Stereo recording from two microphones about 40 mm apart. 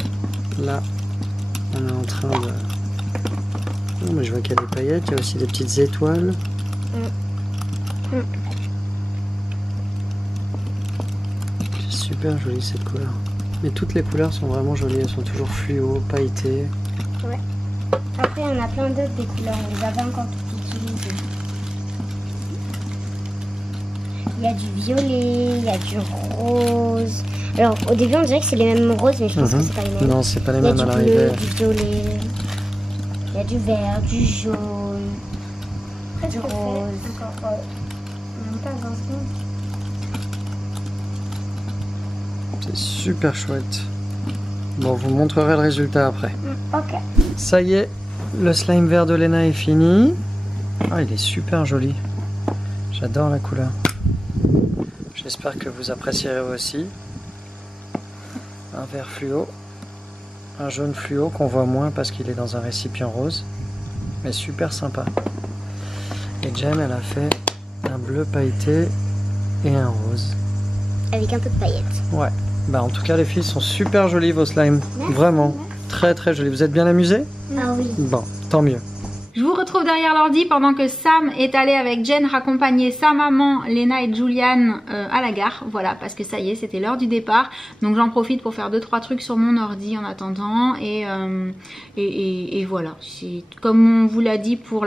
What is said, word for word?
Là, on est en train de... Oh, moi je vois qu'il y a des paillettes, il y a aussi des petites étoiles. Mmh. Mmh. C'est super joli cette couleur. Mais toutes les couleurs sont vraiment jolies, elles sont toujours fluo, pailletées. Ouais. Après, il y en a plein d'autres des couleurs, on les avait encore toutes utilisées. Il y a du violet, il y a du rose. Alors, au début, on dirait que c'est les mêmes roses, mais je pense mmh. que c'est pas les mêmes. Non, c'est pas les mêmes à l'arrivée. Il y a du bleu, du violet, il y a du vert, du jaune, du rose. Encore, même pas vingt secondes. C'est super chouette. Bon, je vous montrerai le résultat après. Ok. Ça y est, le slime vert de Léna est fini. Ah, il est super joli. J'adore la couleur. J'espère que vous apprécierez aussi. Un vert fluo. Un jaune fluo qu'on voit moins parce qu'il est dans un récipient rose. Mais super sympa. Et Jen, elle a fait un bleu pailleté et un rose. Avec un peu de paillettes. Ouais. Bah en tout cas les filles sont super jolies vos slimes, merci, vraiment, merci. Très très jolies. Vous êtes bien amusées? Ah oui. Bon, tant mieux. Je vous retrouve derrière l'ordi pendant que Sam est allé avec Jen raccompagner sa maman, Léna et Juliane euh, à la gare. Voilà, parce que ça y est, c'était l'heure du départ. Donc j'en profite pour faire deux trois trucs sur mon ordi en attendant. Et, euh, et, et, et voilà, comme on vous l'a dit pour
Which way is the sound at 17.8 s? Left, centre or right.
Centre.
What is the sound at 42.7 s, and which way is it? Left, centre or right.
Speech, centre.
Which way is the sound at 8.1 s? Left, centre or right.
Centre.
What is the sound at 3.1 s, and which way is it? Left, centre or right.
Clip-clop, centre.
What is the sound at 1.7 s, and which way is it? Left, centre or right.
Speech, centre.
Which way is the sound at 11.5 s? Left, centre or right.
Centre.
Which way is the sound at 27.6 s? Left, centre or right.
Centre.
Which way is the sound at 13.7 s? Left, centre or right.
Centre.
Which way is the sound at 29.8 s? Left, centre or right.
Centre.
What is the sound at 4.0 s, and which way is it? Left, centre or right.
Speech, centre.